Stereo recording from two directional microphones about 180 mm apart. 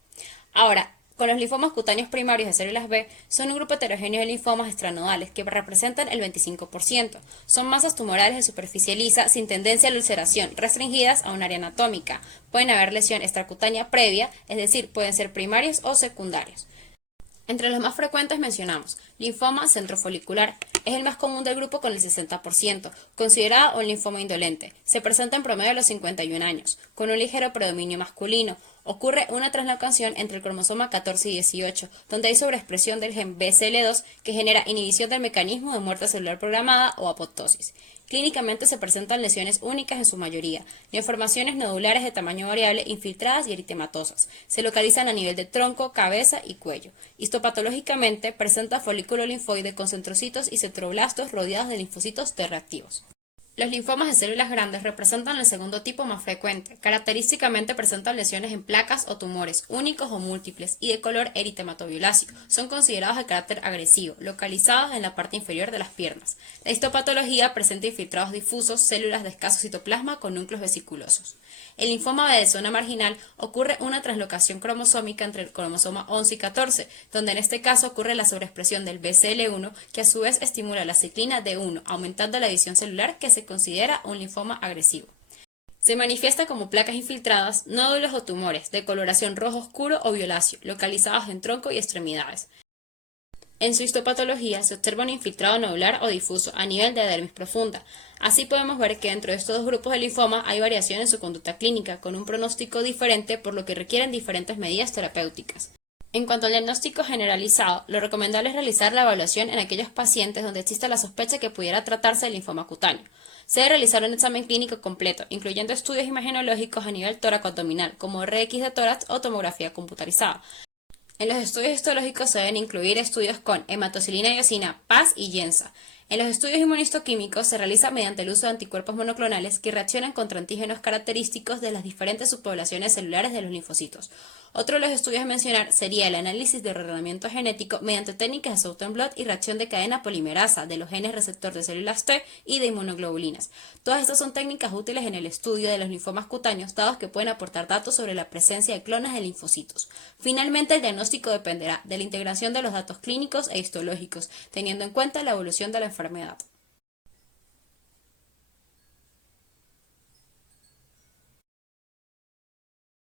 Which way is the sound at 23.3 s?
40° left (ahead or behind).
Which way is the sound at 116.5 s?
30° left (ahead or behind).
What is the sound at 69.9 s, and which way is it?
A woman's voice, 40° left (ahead or behind).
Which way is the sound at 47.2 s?
40° left (ahead or behind).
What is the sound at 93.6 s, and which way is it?
A woman's voice, 35° left (ahead or behind).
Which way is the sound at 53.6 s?
45° left (ahead or behind).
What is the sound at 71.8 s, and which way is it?
A woman's voice, 40° left (ahead or behind).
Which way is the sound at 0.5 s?
40° left (ahead or behind).